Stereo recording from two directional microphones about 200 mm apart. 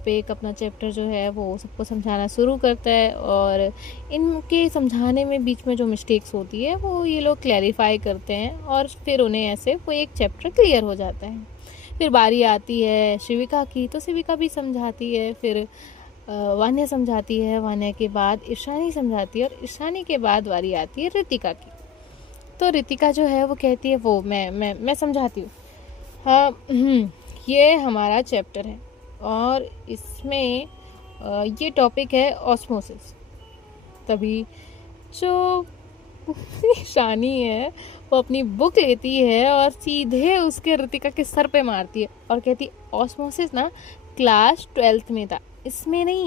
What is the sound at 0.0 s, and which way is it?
Speech, 40° left (ahead or behind).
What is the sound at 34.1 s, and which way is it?
A woman's voice, 35° left (ahead or behind).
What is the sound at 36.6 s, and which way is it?
A woman's voice, 30° left (ahead or behind).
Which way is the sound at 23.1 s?
40° left (ahead or behind).